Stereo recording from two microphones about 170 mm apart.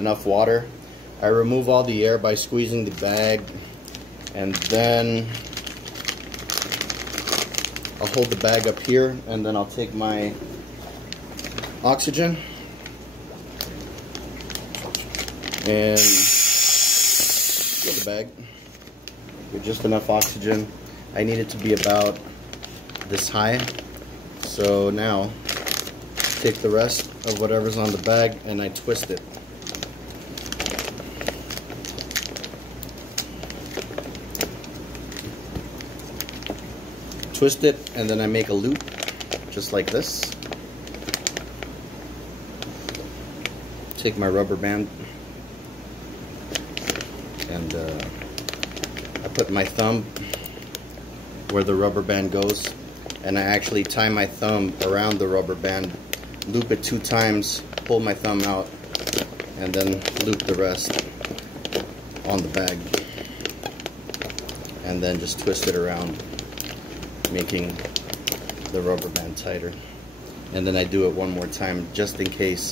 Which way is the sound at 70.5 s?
30° right (ahead or behind).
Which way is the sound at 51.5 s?
35° right (ahead or behind).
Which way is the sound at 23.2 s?
25° right (ahead or behind).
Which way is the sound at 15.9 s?
55° left (ahead or behind).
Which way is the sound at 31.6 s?
20° right (ahead or behind).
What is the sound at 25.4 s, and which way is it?
Speech, 15° right (ahead or behind).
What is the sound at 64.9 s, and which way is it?
Speech, 25° right (ahead or behind).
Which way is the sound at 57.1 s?
25° right (ahead or behind).